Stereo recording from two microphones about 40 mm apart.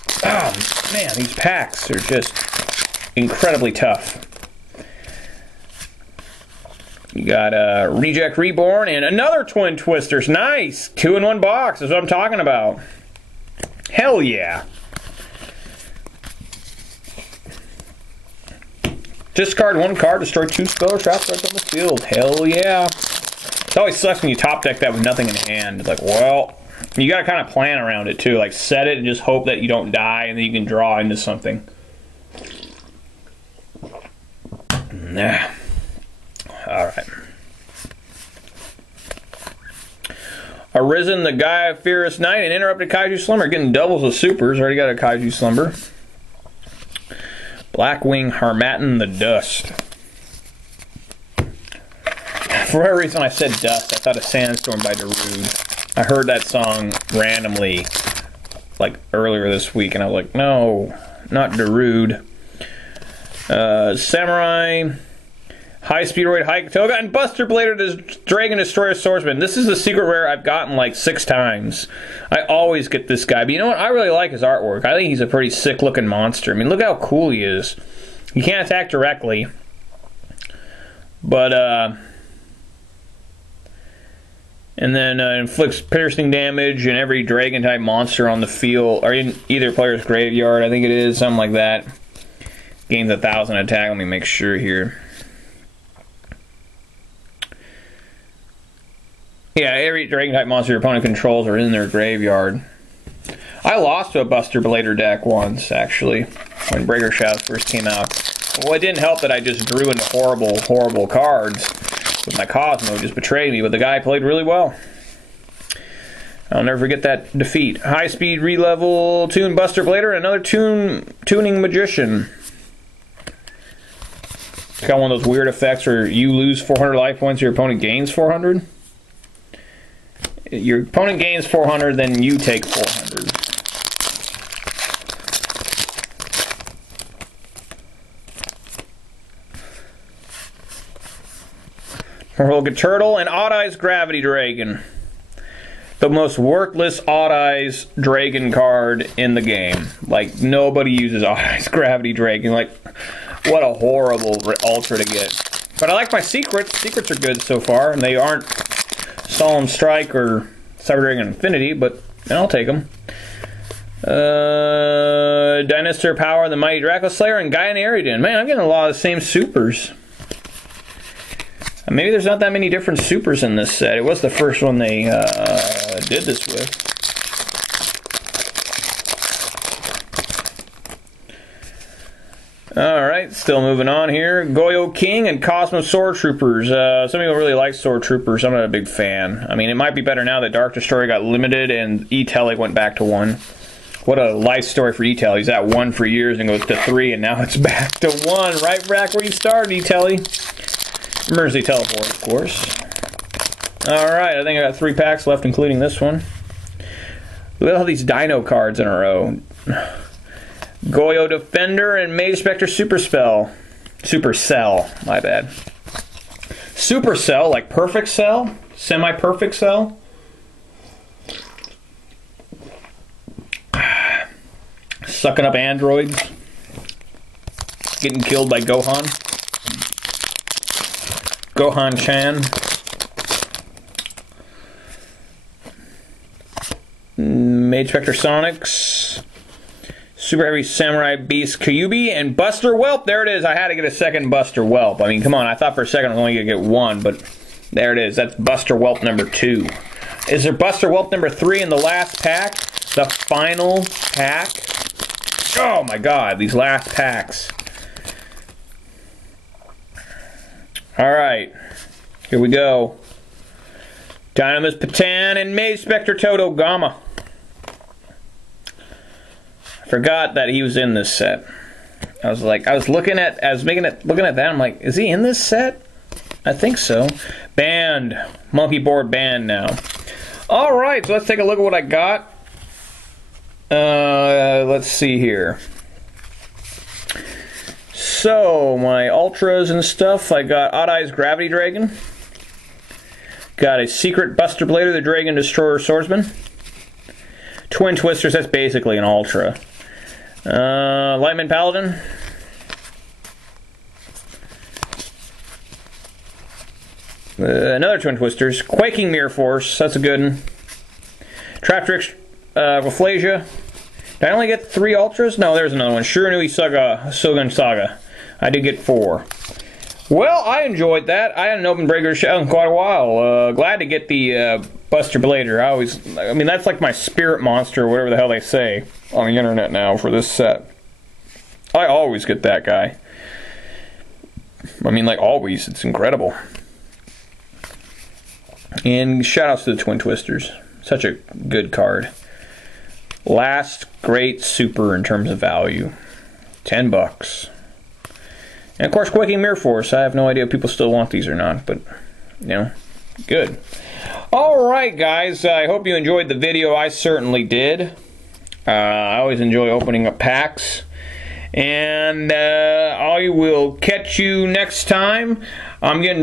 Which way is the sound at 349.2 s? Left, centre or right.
Right.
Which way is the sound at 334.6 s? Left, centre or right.
Centre.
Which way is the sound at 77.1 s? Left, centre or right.
Right.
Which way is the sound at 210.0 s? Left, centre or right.
Centre.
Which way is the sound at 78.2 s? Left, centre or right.
Right.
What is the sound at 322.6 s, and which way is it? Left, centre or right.
Speech, centre.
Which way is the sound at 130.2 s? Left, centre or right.
Right.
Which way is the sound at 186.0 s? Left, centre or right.
Centre.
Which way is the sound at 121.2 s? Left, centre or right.
Right.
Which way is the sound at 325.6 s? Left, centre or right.
Right.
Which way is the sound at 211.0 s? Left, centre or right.
Right.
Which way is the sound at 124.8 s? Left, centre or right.
Centre.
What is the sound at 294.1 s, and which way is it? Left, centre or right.
Speech, centre.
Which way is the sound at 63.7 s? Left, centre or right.
Centre.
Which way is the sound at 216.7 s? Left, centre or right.
Centre.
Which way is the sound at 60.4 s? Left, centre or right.
Centre.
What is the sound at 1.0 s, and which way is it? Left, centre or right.
Speech, centre.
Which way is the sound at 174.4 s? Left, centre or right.
Left.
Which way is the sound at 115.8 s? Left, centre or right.
Right.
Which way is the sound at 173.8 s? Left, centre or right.
Centre.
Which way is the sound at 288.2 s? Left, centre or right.
Right.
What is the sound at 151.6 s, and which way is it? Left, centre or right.
Speech, centre.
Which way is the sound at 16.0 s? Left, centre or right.
Centre.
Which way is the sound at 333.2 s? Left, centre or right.
Right.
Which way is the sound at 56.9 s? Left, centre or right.
Centre.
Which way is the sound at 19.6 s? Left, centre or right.
Centre.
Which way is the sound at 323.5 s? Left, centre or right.
Centre.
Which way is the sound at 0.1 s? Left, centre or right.
Left.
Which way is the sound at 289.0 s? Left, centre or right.
Right.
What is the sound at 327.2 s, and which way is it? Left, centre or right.
Speech, centre.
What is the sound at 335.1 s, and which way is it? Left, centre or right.
Speech, right.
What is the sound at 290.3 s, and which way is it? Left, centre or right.
Speech, right.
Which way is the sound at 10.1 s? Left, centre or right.
Right.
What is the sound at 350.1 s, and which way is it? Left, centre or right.
Speech, right.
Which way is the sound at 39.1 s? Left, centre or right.
Centre.